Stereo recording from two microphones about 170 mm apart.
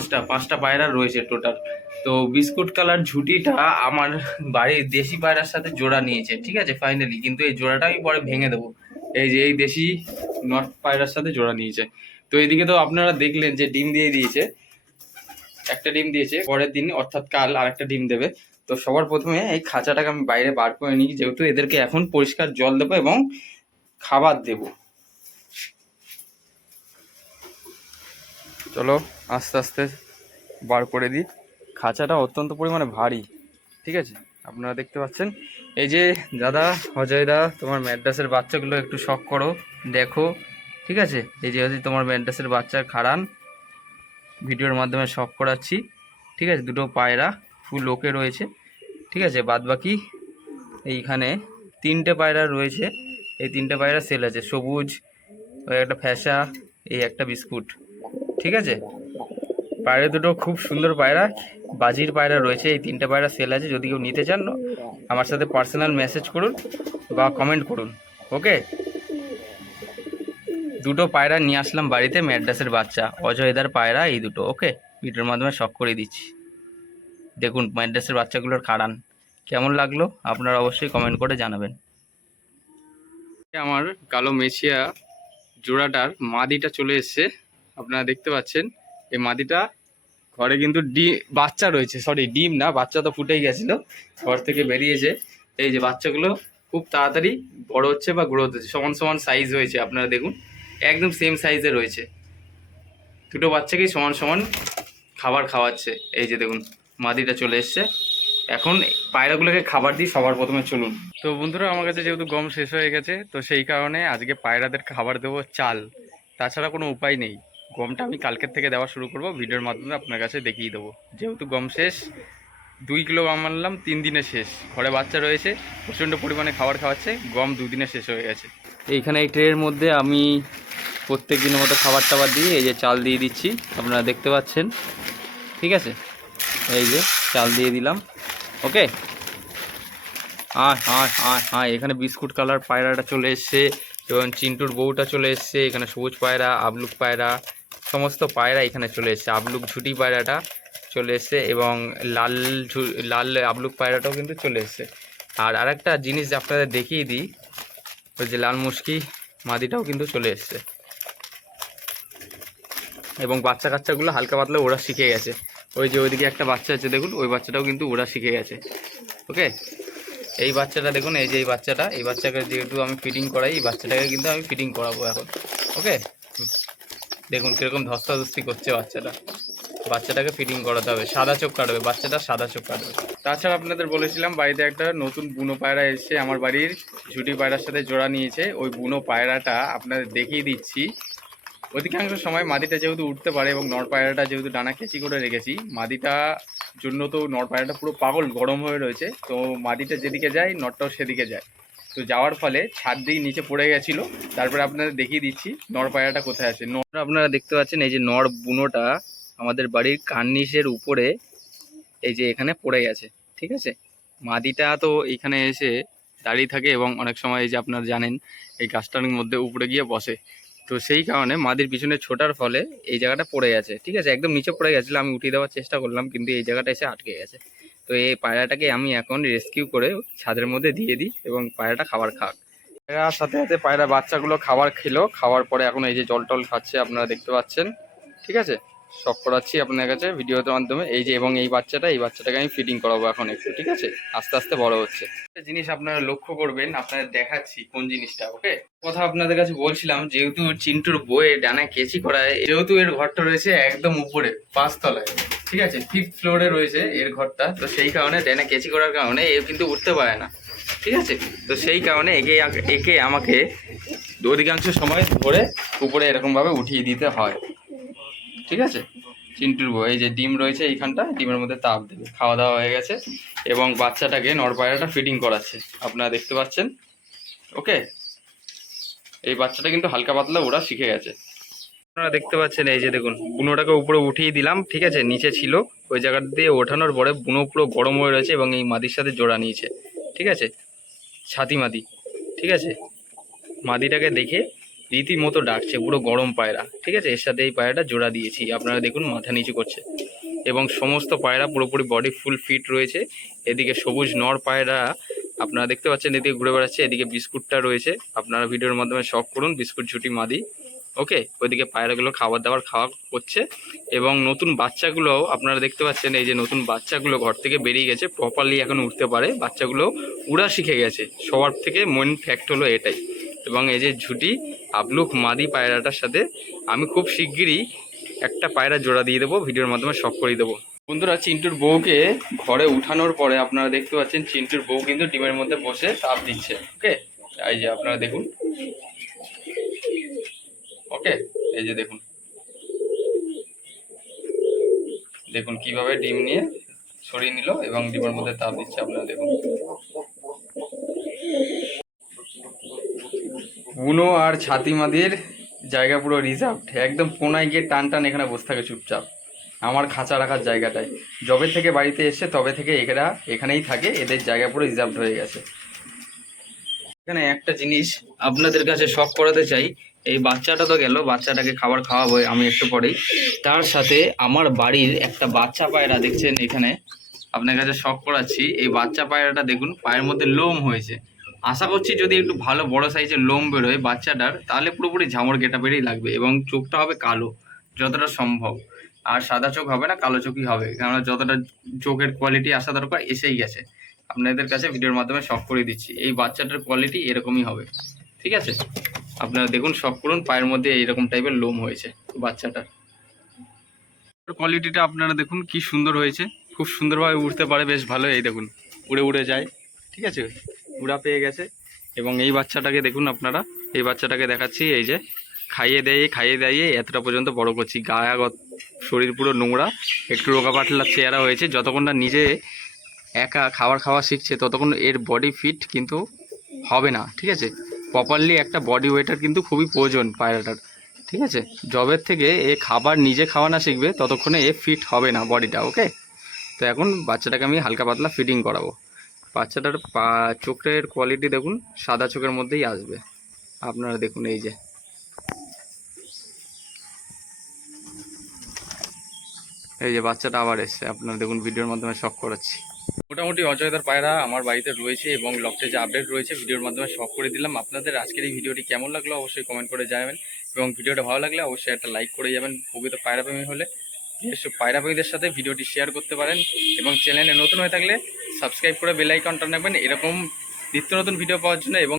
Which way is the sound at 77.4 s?
10° right (ahead or behind).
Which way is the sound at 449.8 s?
15° right (ahead or behind).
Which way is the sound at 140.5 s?
5° right (ahead or behind).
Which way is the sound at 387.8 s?
10° right (ahead or behind).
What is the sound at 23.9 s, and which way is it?
Speech, 5° right (ahead or behind).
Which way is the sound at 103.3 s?
Centre (ahead or behind).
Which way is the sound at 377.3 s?
20° right (ahead or behind).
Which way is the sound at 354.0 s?
5° right (ahead or behind).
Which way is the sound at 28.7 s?
Centre (ahead or behind).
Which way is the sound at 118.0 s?
5° right (ahead or behind).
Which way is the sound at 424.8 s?
20° right (ahead or behind).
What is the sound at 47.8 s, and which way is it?
A man's voice, 20° right (ahead or behind).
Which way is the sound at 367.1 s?
15° right (ahead or behind).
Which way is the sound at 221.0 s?
5° right (ahead or behind).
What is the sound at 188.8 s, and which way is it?
Speech, 5° right (ahead or behind).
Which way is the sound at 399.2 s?
10° right (ahead or behind).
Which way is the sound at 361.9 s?
10° right (ahead or behind).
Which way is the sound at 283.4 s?
5° right (ahead or behind).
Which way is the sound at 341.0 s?
Centre (ahead or behind).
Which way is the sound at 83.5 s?
Centre (ahead or behind).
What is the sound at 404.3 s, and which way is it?
Speech, centre (ahead or behind).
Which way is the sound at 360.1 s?
5° right (ahead or behind).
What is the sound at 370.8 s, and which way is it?
Speech, 15° right (ahead or behind).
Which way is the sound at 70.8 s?
5° right (ahead or behind).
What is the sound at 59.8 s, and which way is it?
Speech, 15° right (ahead or behind).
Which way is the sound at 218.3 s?
10° right (ahead or behind).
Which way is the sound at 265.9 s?
20° right (ahead or behind).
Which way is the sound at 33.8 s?
10° right (ahead or behind).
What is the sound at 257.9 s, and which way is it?
Speech, 5° right (ahead or behind).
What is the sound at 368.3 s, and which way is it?
Speech, 30° right (ahead or behind).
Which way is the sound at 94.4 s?
15° right (ahead or behind).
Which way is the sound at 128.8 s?
10° left (ahead or behind).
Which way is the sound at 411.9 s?
40° right (ahead or behind).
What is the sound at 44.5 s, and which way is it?
Speech, 20° right (ahead or behind).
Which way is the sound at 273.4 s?
15° right (ahead or behind).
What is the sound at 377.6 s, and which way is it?
A man's voice, 10° right (ahead or behind).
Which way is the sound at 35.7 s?
25° right (ahead or behind).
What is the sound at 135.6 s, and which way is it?
Speech, 5° right (ahead or behind).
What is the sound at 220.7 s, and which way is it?
Speech, 20° right (ahead or behind).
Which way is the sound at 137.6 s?
15° right (ahead or behind).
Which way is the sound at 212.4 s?
10° right (ahead or behind).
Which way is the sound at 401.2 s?
5° right (ahead or behind).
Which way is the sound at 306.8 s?
5° right (ahead or behind).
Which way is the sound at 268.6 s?
10° right (ahead or behind).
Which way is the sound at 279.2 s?
10° right (ahead or behind).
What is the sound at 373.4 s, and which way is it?
Speech, 50° right (ahead or behind).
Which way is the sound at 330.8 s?
15° right (ahead or behind).